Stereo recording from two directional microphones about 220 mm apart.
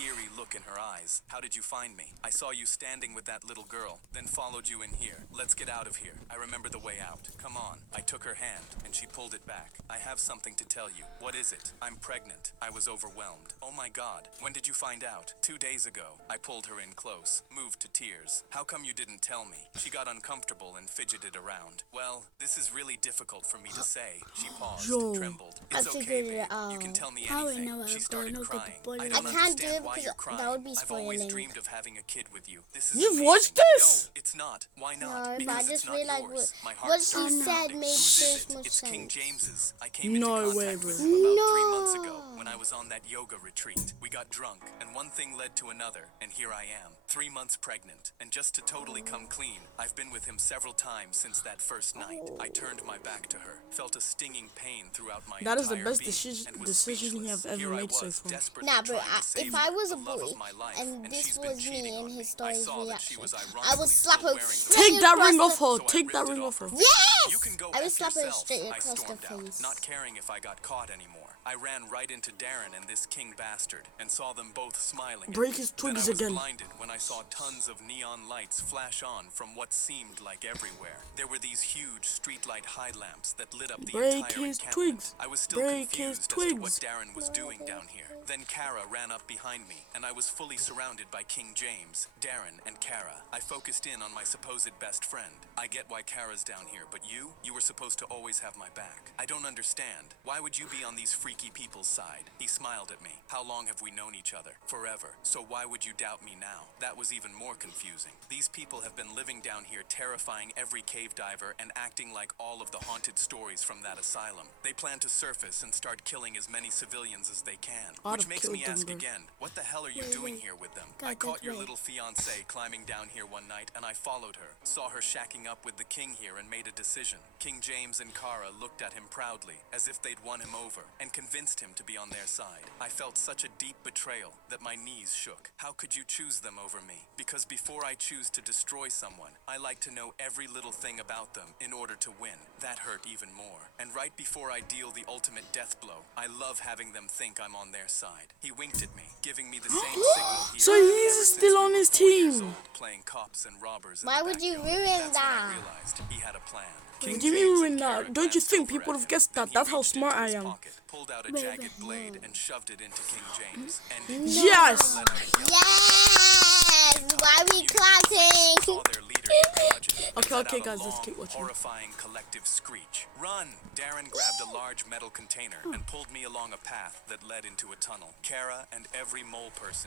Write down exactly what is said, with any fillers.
eerie look in her eyes. How did you find me? I saw you standing with that little girl, then followed you in here. Let's get out of here. I remember the way out. Come on. I took her hand, and she pulled it back. I have something to tell you. What is it? I'm pregnant. I was overwhelmed. Oh my God. When did you find out? Two days ago. I pulled her in close, moved to tears. How come you didn't tell me? She got uncomfortable and fidgeted around. Well, this is really difficult for me to say. She paused and trembled. It's okay, babe. You can tell me anything. She started crying. I don't understand why you're crying. That would be spoiling. I've always dreamed of having a kid with you. This is You've watched this? No, it's not. Why not? No, because I just realized what, what she said made so much it's sense. King James's. I came into no contact with him about no. three months ago when I was on that yoga retreat. We got drunk, and one thing led to another, and here I am, three months pregnant. And just to totally come clean, I've been with him several times since that first night. I turned my back to her, felt a stinging pain throughout my that entire being. That is the best decision, decision you have ever here made so far. Nah, but I, if I was a boy and, and this was me in his story's reaction, I would slap her straight Take that ring off her! Take that ring off her! Yes! I would slap her straight across the face. Not caring if I got caught anymore. I ran right into Darren and this king bastard and saw them both smiling. Break his twigs again. I was blinded when I saw tons of neon lights flash on from what seemed like everywhere. There were these huge streetlight high lamps that lit up the Break entire his encampment. Twigs. I was still Break confused as to what Darren was doing down here. Then Kara ran up behind me, and I was fully surrounded by King James, Darren, and Kara. I focused in on my supposed best friend. I get why Kara's down here, but you? You were supposed to always have my back. I don't understand. Why would you be on these freaky people's side? He smiled at me. How long have we known each other? Forever. So why would you doubt me now? That was even more confusing. These people have been living down here, terrifying every cave diver and acting like all of the haunted stories from that asylum. They plan to surface and start killing as many civilians as they can. Which makes me ask again, what the hell are you doing here with them? I caught your little fiancée climbing down here one night, and I followed her, saw her shacking up with the king here, and made a decision. King James and Kara looked at him proudly, as if they'd won him over, and convinced him to be on their side. I felt such a deep betrayal that my knees shook. How could you choose them over me? Because before I choose to destroy someone, I like to know every little thing about them in order to win. That hurt even more. And right before I deal the ultimate death blow, I love having them think I'm on their side. He winked at me, giving me the same signal here. So he's still on his team. Playing cops and robbers. Why would you ruin that? I realized he had a plan. King James ruin that? Don't you think people would have guessed that? That's how smart I am. Pulled out a jagged blade and shoved it into King James. And yes! Yes! Why are we clapping? Okay, okay, guys, let's keep watching. Horrifying collective screech. Run! Darren grabbed a large metal container and pulled me along a path that led into a tunnel. Kara and every mole person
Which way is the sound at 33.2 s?
5° right (ahead or behind).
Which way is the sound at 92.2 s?
35° right (ahead or behind).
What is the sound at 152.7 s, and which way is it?
Speech, 35° right (ahead or behind).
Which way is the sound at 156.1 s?
35° right (ahead or behind).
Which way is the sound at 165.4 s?
20° right (ahead or behind).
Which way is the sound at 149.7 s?
Centre (ahead or behind).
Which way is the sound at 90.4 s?
35° right (ahead or behind).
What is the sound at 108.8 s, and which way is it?
Speech, 35° right (ahead or behind).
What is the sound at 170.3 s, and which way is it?
Speech, centre (ahead or behind).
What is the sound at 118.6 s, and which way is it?
Speech, 35° right (ahead or behind).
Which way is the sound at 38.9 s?
35° right (ahead or behind).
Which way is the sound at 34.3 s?
35° right (ahead or behind).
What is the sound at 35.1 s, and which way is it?
A woman's voice, 20° right (ahead or behind).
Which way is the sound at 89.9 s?
35° right (ahead or behind).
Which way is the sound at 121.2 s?
35° right (ahead or behind).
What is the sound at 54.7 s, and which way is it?
Speech, 35° right (ahead or behind).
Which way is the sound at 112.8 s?
35° right (ahead or behind).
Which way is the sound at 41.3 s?
20° right (ahead or behind).